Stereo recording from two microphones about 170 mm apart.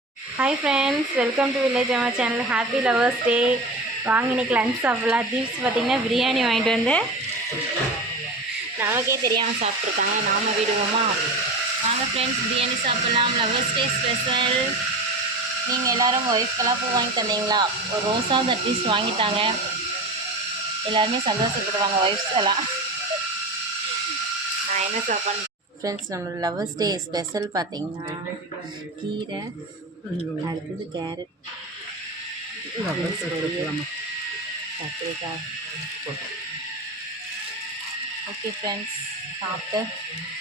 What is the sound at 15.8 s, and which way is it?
Speech, 20° right (ahead or behind).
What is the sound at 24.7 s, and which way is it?
Speech, 45° right (ahead or behind).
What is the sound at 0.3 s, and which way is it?
Speech, 5° right (ahead or behind).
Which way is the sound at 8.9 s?
15° right (ahead or behind).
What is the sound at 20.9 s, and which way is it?
A woman's voice, 30° right (ahead or behind).